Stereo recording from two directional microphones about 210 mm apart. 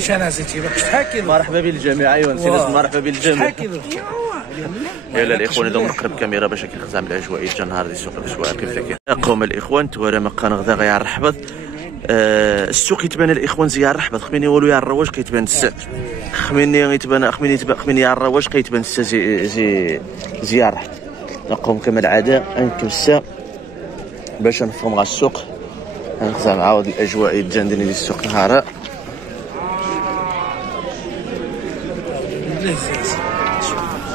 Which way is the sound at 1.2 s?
45° right (ahead or behind).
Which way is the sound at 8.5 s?
5° right (ahead or behind).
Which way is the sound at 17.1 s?
10° left (ahead or behind).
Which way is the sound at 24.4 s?
15° left (ahead or behind).